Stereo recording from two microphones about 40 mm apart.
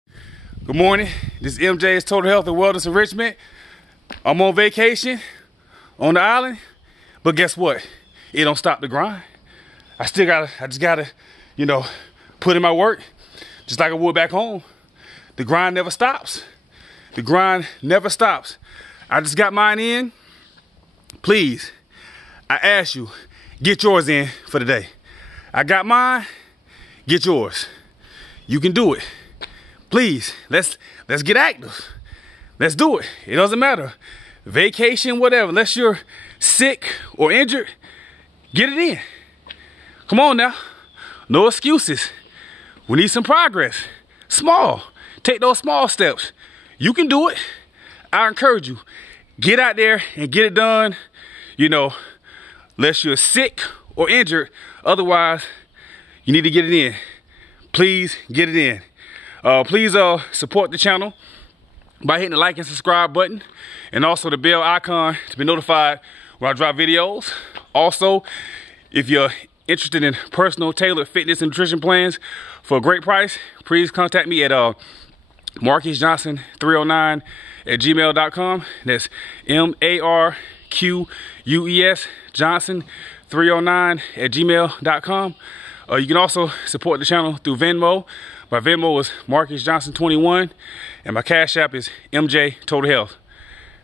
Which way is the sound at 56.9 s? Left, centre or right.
Right.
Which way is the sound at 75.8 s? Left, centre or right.
Right.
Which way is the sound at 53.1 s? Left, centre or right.
Right.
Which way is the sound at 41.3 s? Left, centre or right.
Right.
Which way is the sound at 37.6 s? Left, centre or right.
Right.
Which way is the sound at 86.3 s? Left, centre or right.
Right.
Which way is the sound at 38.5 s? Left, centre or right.
Right.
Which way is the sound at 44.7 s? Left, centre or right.
Right.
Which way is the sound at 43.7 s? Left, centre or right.
Right.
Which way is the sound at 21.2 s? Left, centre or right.
Centre.